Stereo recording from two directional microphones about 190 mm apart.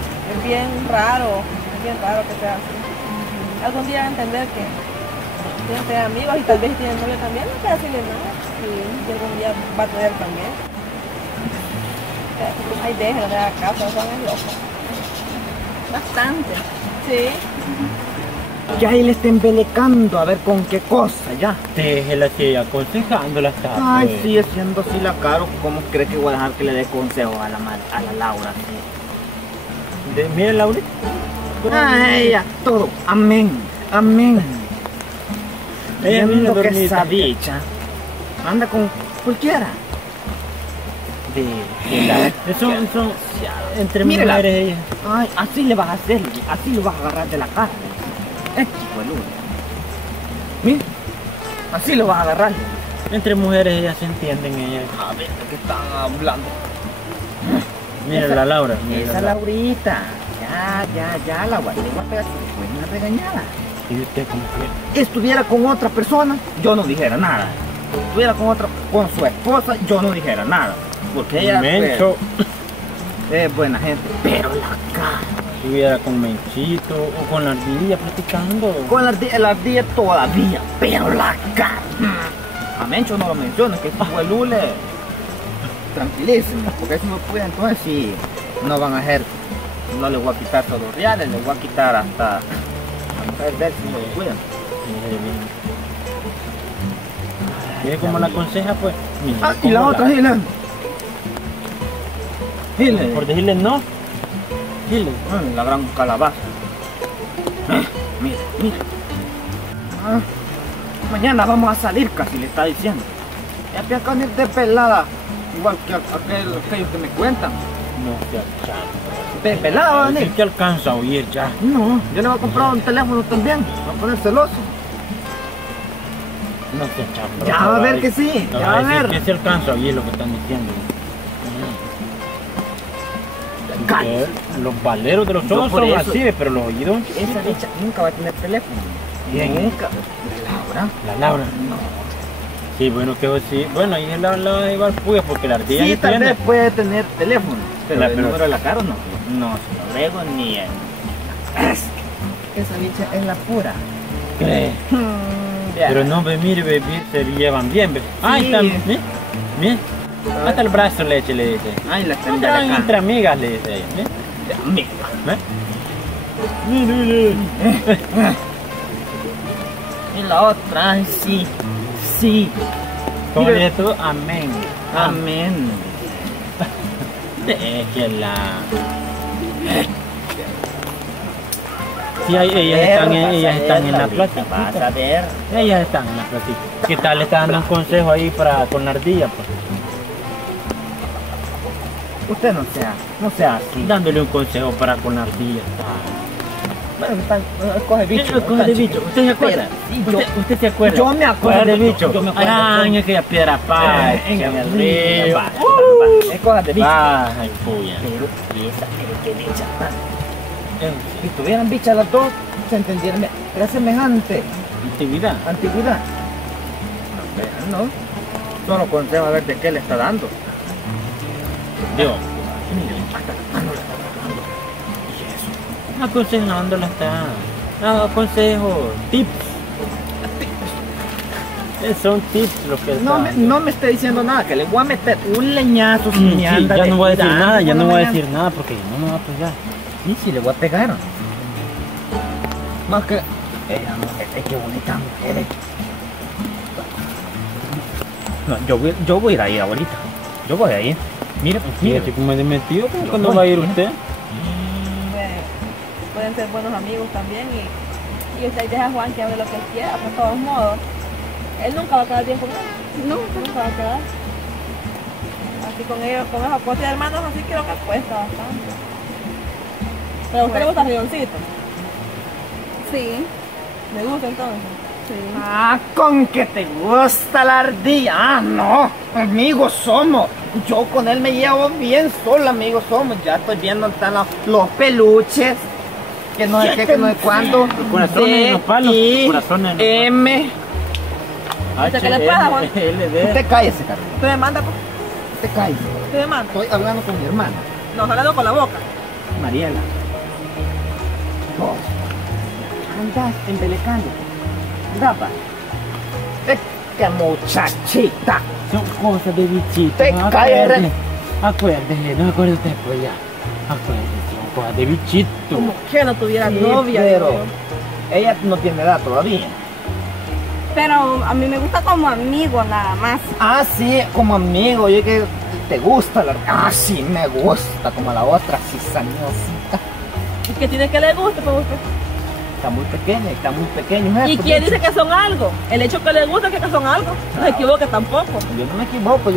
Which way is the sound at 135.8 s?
Centre (ahead or behind).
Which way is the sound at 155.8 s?
Centre (ahead or behind).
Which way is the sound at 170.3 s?
10° right (ahead or behind).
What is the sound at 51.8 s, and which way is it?
Speech, 15° right (ahead or behind).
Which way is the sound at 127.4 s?
Centre (ahead or behind).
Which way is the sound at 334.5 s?
5° left (ahead or behind).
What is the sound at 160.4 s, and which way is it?
Speech, centre (ahead or behind).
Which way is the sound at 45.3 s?
Centre (ahead or behind).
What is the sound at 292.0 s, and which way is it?
Speech, 10° right (ahead or behind).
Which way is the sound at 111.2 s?
Centre (ahead or behind).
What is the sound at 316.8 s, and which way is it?
Speech, centre (ahead or behind).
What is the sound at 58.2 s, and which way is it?
Speech, centre (ahead or behind).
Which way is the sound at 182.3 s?
Centre (ahead or behind).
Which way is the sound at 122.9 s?
10° right (ahead or behind).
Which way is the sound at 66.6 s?
10° right (ahead or behind).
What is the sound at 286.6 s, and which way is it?
Speech, centre (ahead or behind).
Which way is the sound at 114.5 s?
10° right (ahead or behind).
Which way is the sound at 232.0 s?
10° left (ahead or behind).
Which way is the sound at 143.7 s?
Centre (ahead or behind).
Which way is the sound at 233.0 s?
5° right (ahead or behind).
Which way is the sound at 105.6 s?
Centre (ahead or behind).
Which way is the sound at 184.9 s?
10° right (ahead or behind).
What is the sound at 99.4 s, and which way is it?
Speech, 10° right (ahead or behind).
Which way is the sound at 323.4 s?
15° right (ahead or behind).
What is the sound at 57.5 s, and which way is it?
Insect, 10° right (ahead or behind).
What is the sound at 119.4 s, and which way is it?
Speech, 10° right (ahead or behind).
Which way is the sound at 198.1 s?
Centre (ahead or behind).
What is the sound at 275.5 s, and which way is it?
Speech, centre (ahead or behind).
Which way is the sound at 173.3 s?
Centre (ahead or behind).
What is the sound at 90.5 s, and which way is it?
Speech, 10° right (ahead or behind).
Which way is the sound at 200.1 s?
5° right (ahead or behind).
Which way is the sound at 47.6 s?
15° right (ahead or behind).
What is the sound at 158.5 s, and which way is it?
Speech, centre (ahead or behind).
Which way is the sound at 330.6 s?
Centre (ahead or behind).